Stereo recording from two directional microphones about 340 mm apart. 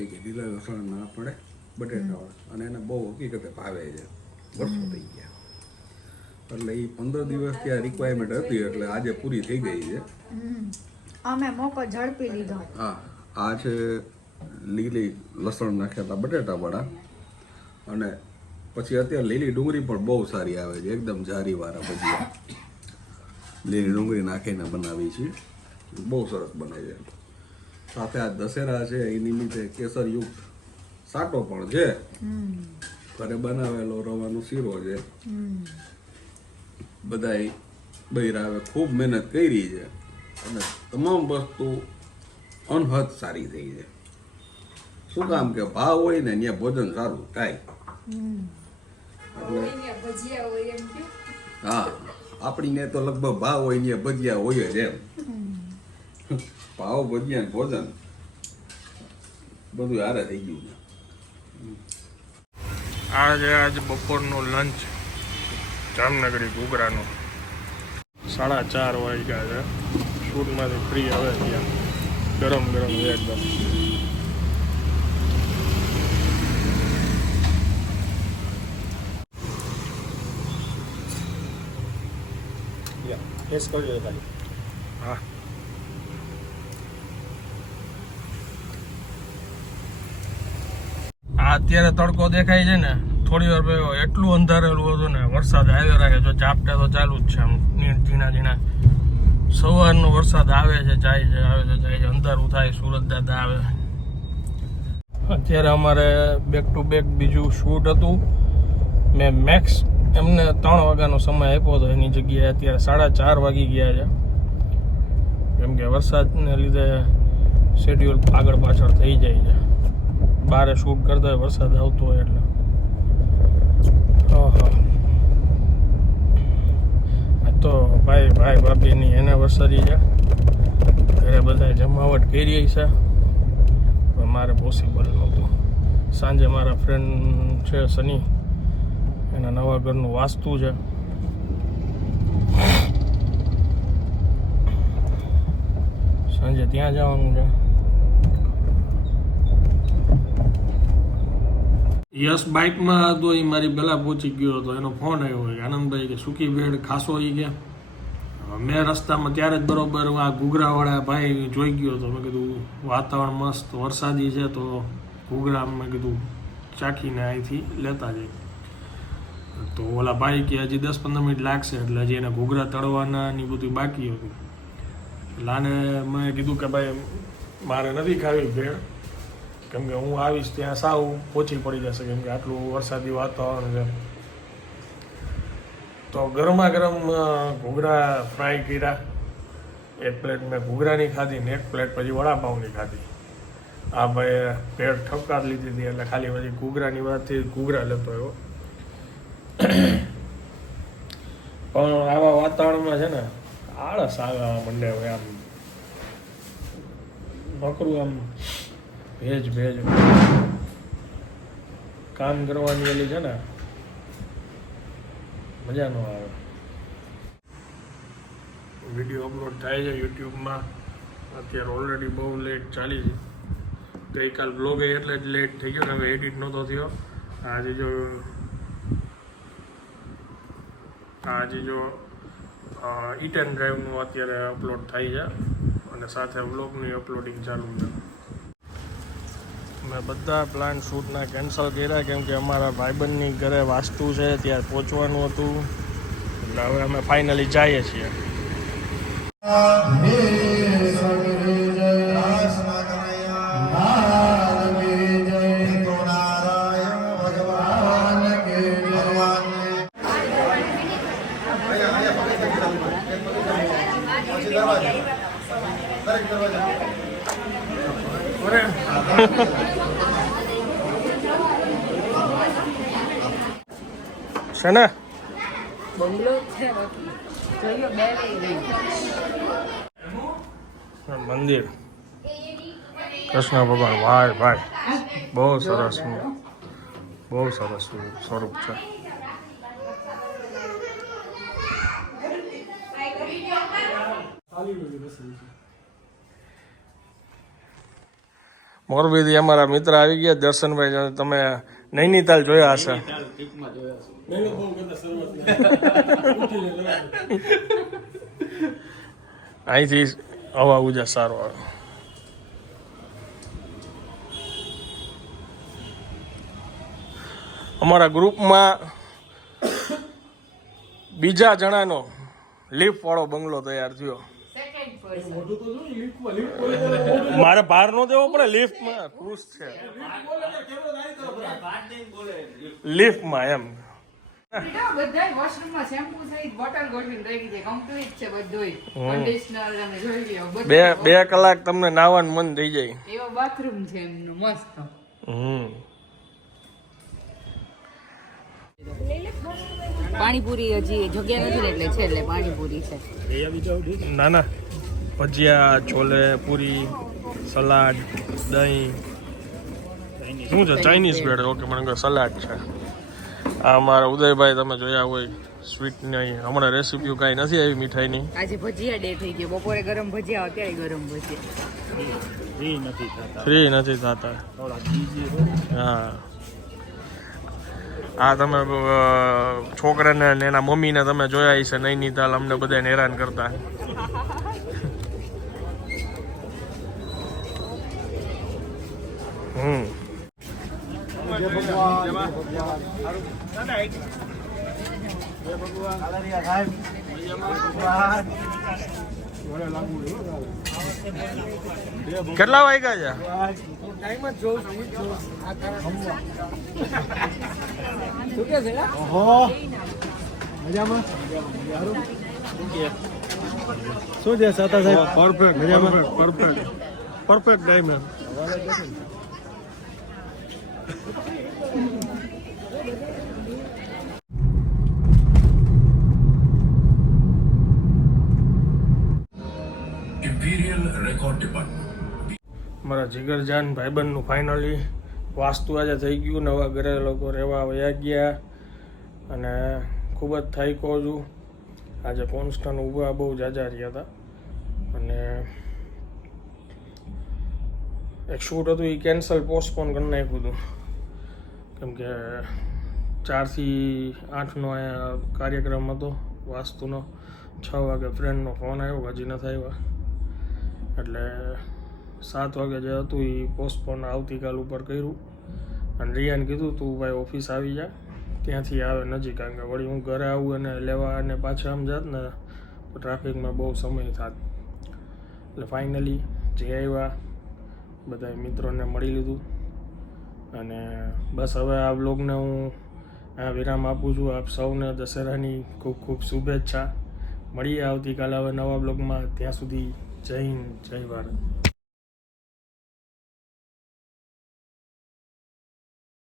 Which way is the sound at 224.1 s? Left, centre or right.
Centre.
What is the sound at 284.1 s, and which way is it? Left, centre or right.
A man's voice, centre.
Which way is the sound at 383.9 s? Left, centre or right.
Centre.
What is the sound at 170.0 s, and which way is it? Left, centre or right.
A man's voice, centre.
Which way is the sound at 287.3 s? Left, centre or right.
Centre.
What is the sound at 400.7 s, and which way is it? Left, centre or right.
Speech, centre.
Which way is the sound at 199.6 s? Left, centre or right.
Centre.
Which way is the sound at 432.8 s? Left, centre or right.
Centre.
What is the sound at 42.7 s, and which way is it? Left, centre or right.
Speech, centre.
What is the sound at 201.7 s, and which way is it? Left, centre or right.
A man's voice, centre.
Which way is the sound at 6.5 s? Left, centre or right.
Centre.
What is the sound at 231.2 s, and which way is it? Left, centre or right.
A man's voice, centre.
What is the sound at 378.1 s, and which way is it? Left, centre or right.
Speech, centre.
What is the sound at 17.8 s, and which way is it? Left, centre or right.
Speech, centre.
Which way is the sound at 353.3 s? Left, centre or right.
Right.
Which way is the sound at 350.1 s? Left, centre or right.
Centre.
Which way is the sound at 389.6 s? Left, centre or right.
Centre.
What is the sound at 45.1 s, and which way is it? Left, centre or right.
Speech, centre.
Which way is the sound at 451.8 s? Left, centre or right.
Centre.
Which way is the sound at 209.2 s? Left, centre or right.
Centre.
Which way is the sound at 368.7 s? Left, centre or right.
Centre.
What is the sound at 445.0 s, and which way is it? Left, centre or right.
Speech, centre.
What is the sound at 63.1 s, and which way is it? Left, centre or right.
Speech, centre.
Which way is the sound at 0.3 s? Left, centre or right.
Centre.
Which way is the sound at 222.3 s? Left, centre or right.
Centre.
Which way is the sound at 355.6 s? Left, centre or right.
Right.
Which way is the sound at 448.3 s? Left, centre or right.
Centre.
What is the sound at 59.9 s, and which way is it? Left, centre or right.
Speech, centre.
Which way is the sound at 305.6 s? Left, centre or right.
Centre.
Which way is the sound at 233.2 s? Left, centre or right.
Centre.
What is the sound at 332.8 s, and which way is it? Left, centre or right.
A man's voice, centre.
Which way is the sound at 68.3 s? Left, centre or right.
Centre.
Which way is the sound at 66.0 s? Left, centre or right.
Centre.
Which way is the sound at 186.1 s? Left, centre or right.
Centre.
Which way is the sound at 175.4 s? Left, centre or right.
Centre.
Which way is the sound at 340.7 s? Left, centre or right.
Centre.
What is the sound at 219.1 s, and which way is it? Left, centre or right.
A man's voice, centre.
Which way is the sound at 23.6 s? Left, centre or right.
Centre.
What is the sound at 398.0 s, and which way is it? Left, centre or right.
Speech, centre.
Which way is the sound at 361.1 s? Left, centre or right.
Centre.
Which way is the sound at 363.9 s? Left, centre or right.
Centre.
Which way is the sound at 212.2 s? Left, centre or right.
Centre.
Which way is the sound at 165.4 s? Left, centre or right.
Centre.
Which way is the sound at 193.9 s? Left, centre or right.
Centre.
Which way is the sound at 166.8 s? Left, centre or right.
Centre.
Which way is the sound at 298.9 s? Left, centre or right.
Centre.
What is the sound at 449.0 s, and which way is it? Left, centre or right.
Speech, centre.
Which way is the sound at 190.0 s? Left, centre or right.
Centre.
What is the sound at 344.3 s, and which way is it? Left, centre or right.
A man's voice, centre.